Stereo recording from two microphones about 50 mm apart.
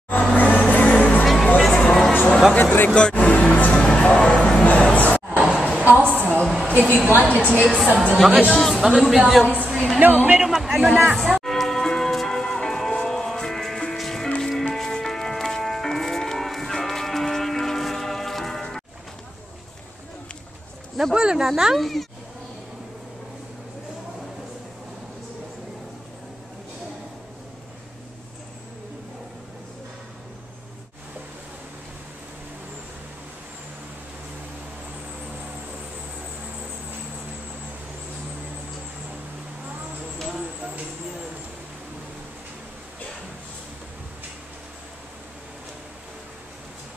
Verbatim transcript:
Bakit record? Also, if you want to take some delicious blue ice cream, no, pero mag-ano na. Nabulo na nang?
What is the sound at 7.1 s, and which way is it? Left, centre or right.
A woman's voice, right.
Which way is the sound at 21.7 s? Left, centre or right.
Centre.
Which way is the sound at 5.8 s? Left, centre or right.
Right.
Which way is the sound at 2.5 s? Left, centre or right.
Left.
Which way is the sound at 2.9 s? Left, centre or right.
Centre.